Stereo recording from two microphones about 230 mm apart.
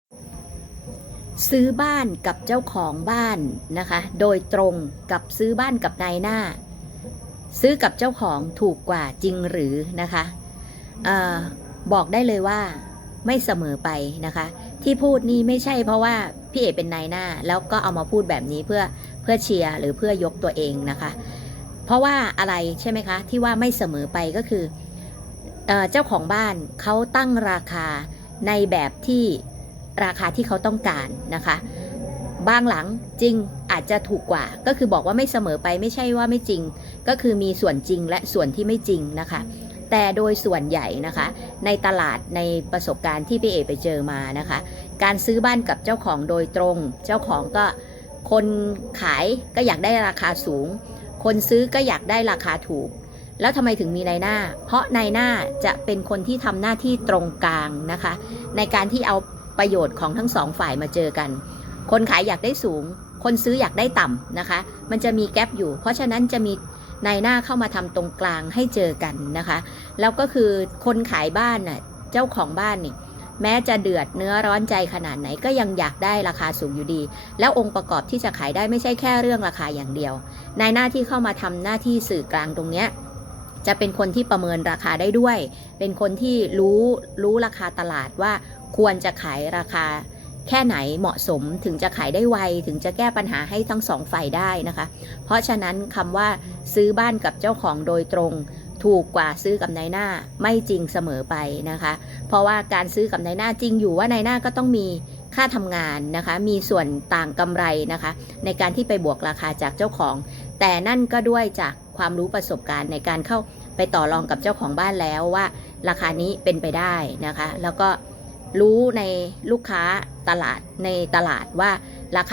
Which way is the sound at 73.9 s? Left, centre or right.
Centre.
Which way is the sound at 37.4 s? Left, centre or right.
Right.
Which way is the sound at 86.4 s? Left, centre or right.
Centre.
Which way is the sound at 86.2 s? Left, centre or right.
Right.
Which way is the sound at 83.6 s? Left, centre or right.
Centre.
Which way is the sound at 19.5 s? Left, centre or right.
Centre.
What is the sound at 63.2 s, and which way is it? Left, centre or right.
A woman's voice, centre.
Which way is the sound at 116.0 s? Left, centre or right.
Centre.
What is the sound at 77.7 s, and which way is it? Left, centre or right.
A woman's voice, centre.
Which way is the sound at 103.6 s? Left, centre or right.
Right.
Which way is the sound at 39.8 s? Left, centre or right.
Centre.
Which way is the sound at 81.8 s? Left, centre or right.
Right.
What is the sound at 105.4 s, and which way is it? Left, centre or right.
A woman's voice, centre.